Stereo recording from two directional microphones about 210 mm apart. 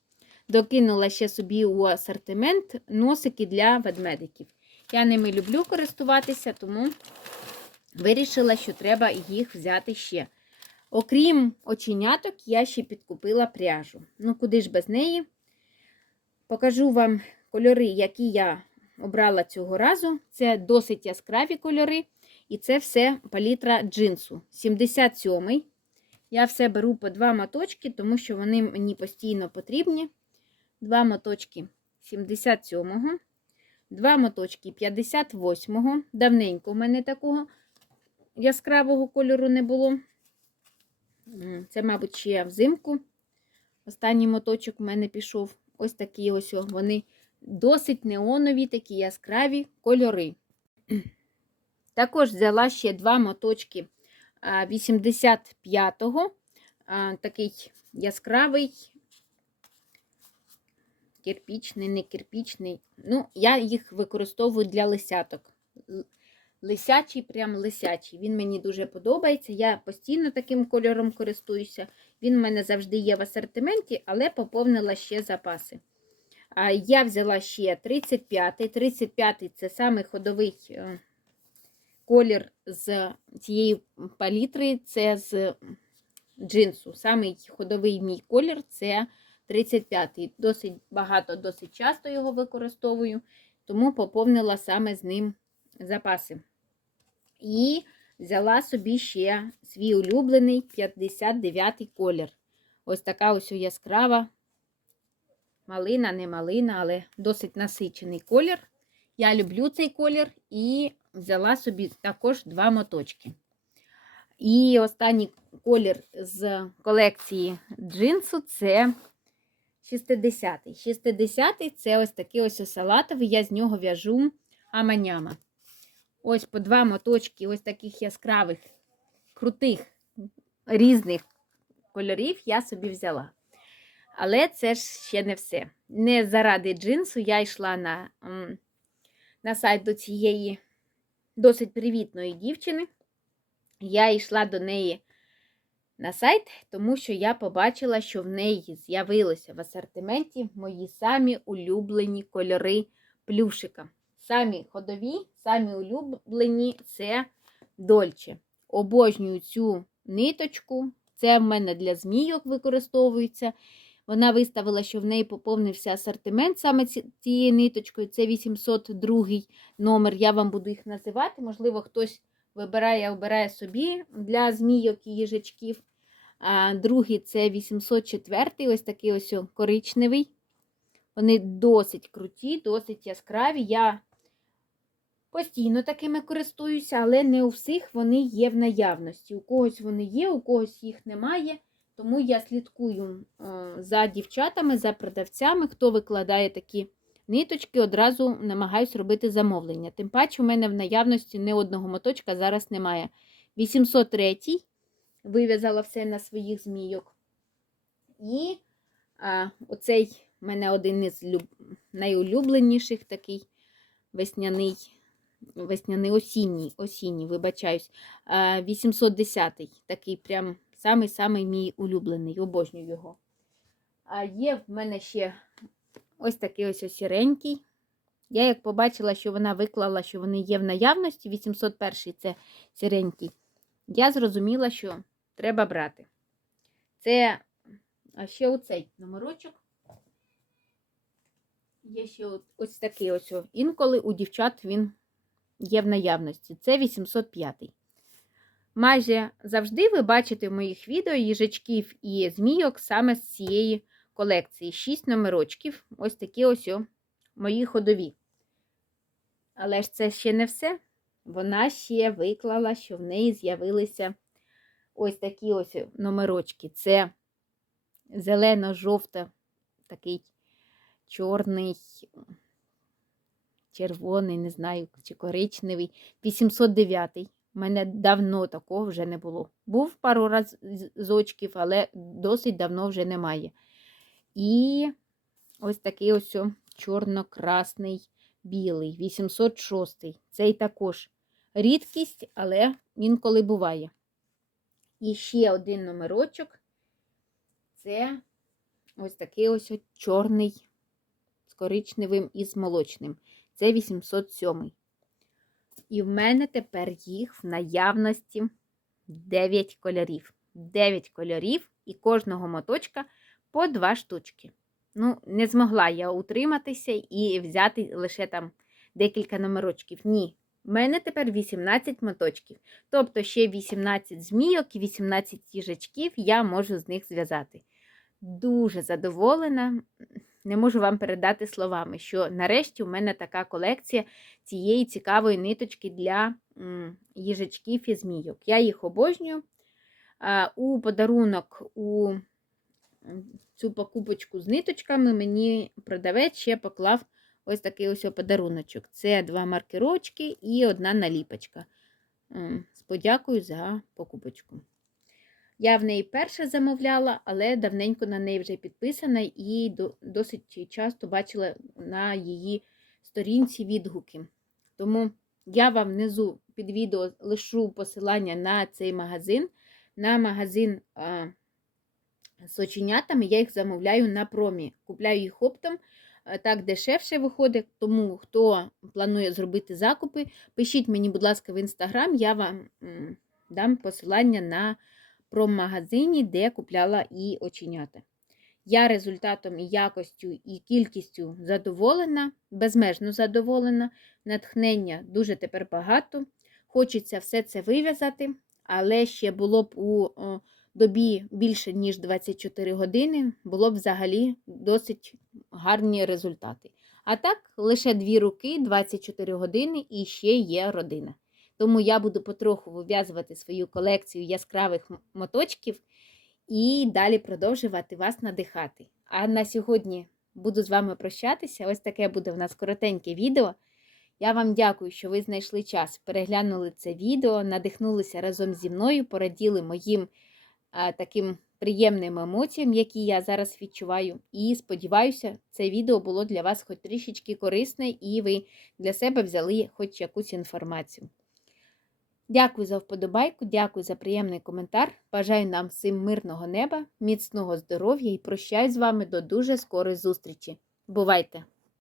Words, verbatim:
Докинула ще собі у асортимент носики для ведмедиків. Я ними люблю користуватися, тому вирішила, що треба їх взяти ще. Окрім оченяток, я ще підкупила пряжу. Ну, куди ж без неї? Покажу вам кольори, які я обрала цього разу. Це досить яскраві кольори. І це все палітра джинсу. сімдесят сьомий. Я все беру по два моточки, тому що вони мені постійно потрібні. Два моточки сімдесят сьомого. Два моточки п'ятдесят восьмого. Давненько в мене такого яскравого кольору не було. Це, мабуть, ще взимку. Останній моточок в мене пішов. Ось такі ось вони досить неонові, такі яскраві кольори. Також взяла ще два моточки вісімдесят п'ятого. Такий яскравий, кирпічний, не кирпічний. Ну, я їх використовую для лисяток. Лисячий, прям лисячий. Він мені дуже подобається. Я постійно таким кольором користуюся. Він в мене завжди є в асортименті, але поповнила ще запаси. Я взяла ще тридцять п'ятий. тридцять п'ятий – це саме ходовий колір з цієї палітри, це з джинсу. Самий ходовий мій колір – це тридцять п'ятий. Досить багато, досить часто його використовую, тому поповнила саме з ним запаси. І взяла собі ще свій улюблений п'ятдесят дев'ятий колір. Ось така ось яскрава малина, не малина, але досить насичений колір. Я люблю цей колір і взяла собі також два моточки. І останній колір з колекції джинсу – це шістдесятий. шістдесятий – це ось такий ось салатовий, я з нього в'яжу ама-няма. Ось по два моточки ось таких яскравих, крутих, різних кольорів я собі взяла. Але це ж ще не все. Не заради джинсу я йшла на, на сайт до цієї досить привітної дівчини. Я йшла до неї на сайт, тому що я побачила, що в неї з'явилося в асортименті мої самі улюблені кольори плюшика. Самі ходові, самі улюблені – це Дольче. Обожнюю цю ниточку. Це в мене для змійок використовується. Вона виставила, що в неї поповнився асортимент саме цією ниточкою. Це вісімсот другий номер. Я вам буду їх називати. Можливо, хтось вибирає, обирає собі для змійок і їжачків. А другий – це вісімсот четвертий. Ось такий ось коричневий. Вони досить круті, досить яскраві. Я постійно такими користуюся, але не у всіх вони є в наявності. У когось вони є, у когось їх немає. Тому я слідкую за дівчатами, за продавцями, хто викладає такі ниточки, одразу намагаюсь робити замовлення. Тим паче у мене в наявності не одного моточка зараз немає. вісімсот третій вив'язала все на своїх змійок. І а, оцей у мене один із люб... найулюбленіших такий весняний, весняний осінній, осінній, вибачаюсь, а, вісімсот десятий, такий прям самий-самий мій улюблений, обожнюю його. А є в мене ще ось такий ось сіренький. Я як побачила, що вона виклала, що вони є в наявності, вісімсот перший це сіренький, я зрозуміла, що треба брати. Це а ще оцей номерочок. Є ще от, ось такий ось. Інколи у дівчат він є в наявності. Це вісімсот п'ятий. Майже завжди ви бачите в моїх відео їжачків і змійок саме з цієї колекції. Шість номерочків. Ось такі ось о, мої ходові. Але ж це ще не все. Вона ще виклала, що в неї з'явилися ось такі ось номерочки. Це зелено-жовта, такий чорний, червоний, не знаю, чи коричневий. вісімсот дев'ятий. У мене давно такого вже не було. Був пару разочків, але досить давно вже немає. І ось такий ось чорно-красний, білий, вісімсот шостий. Цей також рідкість, але інколи буває. І ще один номерочок. Це ось такий ось чорний з коричневим і з молочним. Це вісімсот сьомий. І в мене тепер їх в наявності дев'ять кольорів. дев'ять кольорів і кожного моточка по два штучки. Ну, не змогла я утриматися і взяти лише там декілька номерочків. Ні, в мене тепер вісімнадцять моточків. Тобто ще вісімнадцять змійок і вісімнадцять їжачків я можу з них зв'язати. Дуже задоволена. Не можу вам передати словами, що нарешті у мене така колекція цієї цікавої ниточки для їжачків і змійок. Я їх обожнюю. У подарунок у цю покупочку з ниточками мені продавець ще поклав ось такий ось подаруночок. Це два маркерочки і одна наліпочка. З подякою за покупочку. Я в неї перше замовляла, але давненько на неї вже підписана і досить часто бачила на її сторінці відгуки. Тому я вам внизу під відео лишу посилання на цей магазин. На магазин а, з оченятами я їх замовляю на промі. Купляю їх оптом, так дешевше виходить. Тому, хто планує зробити закупи, пишіть мені, будь ласка, в інстаграм, я вам м, дам посилання на промагазині, де купляла і оченята. Я результатом, і якостю, і кількістю задоволена, безмежно задоволена. Натхнення дуже тепер багато. Хочеться все це вив'язати, але ще було б у о, добі більше, ніж двадцять чотири години, було б взагалі досить гарні результати. А так, лише дві руки, двадцять чотири години і ще є родина. Тому я буду потроху вив'язувати свою колекцію яскравих моточків і далі продовжувати вас надихати. А на сьогодні буду з вами прощатися. Ось таке буде в нас коротеньке відео. Я вам дякую, що ви знайшли час, переглянули це відео, надихнулися разом зі мною, пораділи моїм а, таким приємним емоціям, які я зараз відчуваю. І сподіваюся, це відео було для вас хоч трішечки корисне і ви для себе взяли хоч якусь інформацію. Дякую за вподобайку, дякую за приємний коментар. Бажаю нам всім мирного неба, міцного здоров'я і прощаюсь з вами до дуже скорої зустрічі. Бувайте!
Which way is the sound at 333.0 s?
5° left (ahead or behind).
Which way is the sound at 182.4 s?
10° left (ahead or behind).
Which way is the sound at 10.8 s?
35° left (ahead or behind).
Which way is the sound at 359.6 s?
40° left (ahead or behind).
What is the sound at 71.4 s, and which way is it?
Speech, 40° left (ahead or behind).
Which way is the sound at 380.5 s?
40° left (ahead or behind).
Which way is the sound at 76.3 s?
35° left (ahead or behind).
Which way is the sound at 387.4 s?
45° left (ahead or behind).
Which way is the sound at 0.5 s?
35° left (ahead or behind).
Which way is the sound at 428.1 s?
25° left (ahead or behind).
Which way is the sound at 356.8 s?
40° left (ahead or behind).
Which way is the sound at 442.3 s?
25° left (ahead or behind).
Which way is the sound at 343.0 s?
40° left (ahead or behind).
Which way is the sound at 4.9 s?
55° left (ahead or behind).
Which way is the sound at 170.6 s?
10° left (ahead or behind).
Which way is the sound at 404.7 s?
35° left (ahead or behind).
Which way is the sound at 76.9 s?
35° left (ahead or behind).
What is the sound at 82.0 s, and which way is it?
Speech, 40° left (ahead or behind).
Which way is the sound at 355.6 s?
40° left (ahead or behind).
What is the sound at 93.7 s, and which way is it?
Speech, 35° left (ahead or behind).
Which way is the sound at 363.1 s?
40° left (ahead or behind).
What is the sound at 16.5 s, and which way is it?
Speech, 40° left (ahead or behind).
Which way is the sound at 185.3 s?
5° right (ahead or behind).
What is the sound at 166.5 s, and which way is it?
Speech, 25° left (ahead or behind).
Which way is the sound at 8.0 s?
55° left (ahead or behind).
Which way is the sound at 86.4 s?
40° left (ahead or behind).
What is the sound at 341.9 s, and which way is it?
Speech, 30° left (ahead or behind).